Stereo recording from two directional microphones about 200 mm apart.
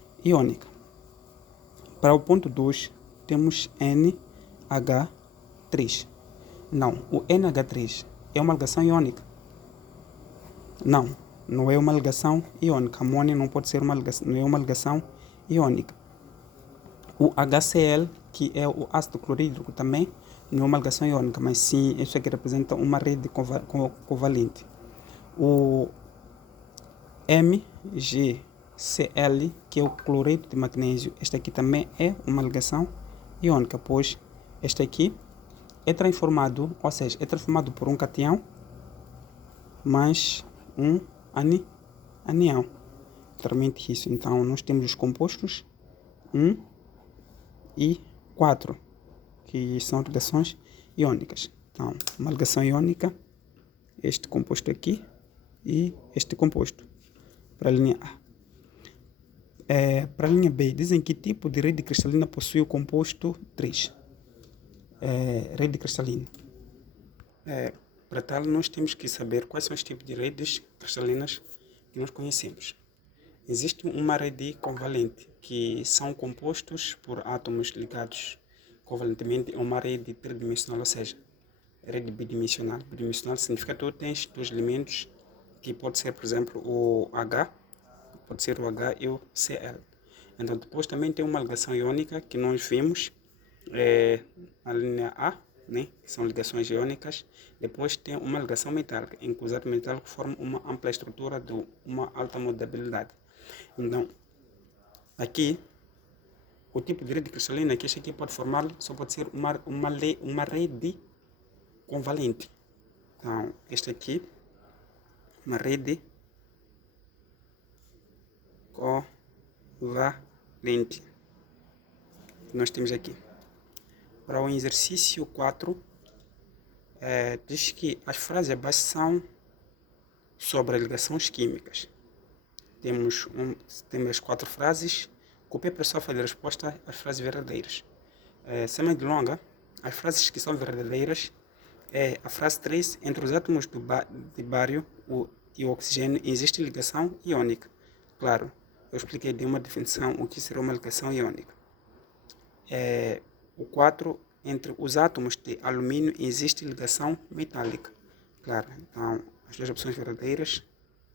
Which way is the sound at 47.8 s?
25° left (ahead or behind).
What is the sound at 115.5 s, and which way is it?
Speech, 40° left (ahead or behind).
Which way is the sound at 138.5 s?
35° left (ahead or behind).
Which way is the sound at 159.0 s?
35° left (ahead or behind).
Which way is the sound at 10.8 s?
20° left (ahead or behind).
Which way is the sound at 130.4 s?
35° left (ahead or behind).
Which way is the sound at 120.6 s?
40° left (ahead or behind).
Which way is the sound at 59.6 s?
30° left (ahead or behind).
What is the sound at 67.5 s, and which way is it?
Speech, 35° left (ahead or behind).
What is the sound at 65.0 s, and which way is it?
Speech, 25° left (ahead or behind).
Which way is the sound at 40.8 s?
10° left (ahead or behind).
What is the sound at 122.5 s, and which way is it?
Speech, 40° left (ahead or behind).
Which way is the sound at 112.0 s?
35° left (ahead or behind).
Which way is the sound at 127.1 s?
35° left (ahead or behind).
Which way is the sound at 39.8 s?
20° left (ahead or behind).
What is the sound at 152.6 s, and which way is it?
Speech, 40° left (ahead or behind).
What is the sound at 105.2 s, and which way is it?
Speech, 40° left (ahead or behind).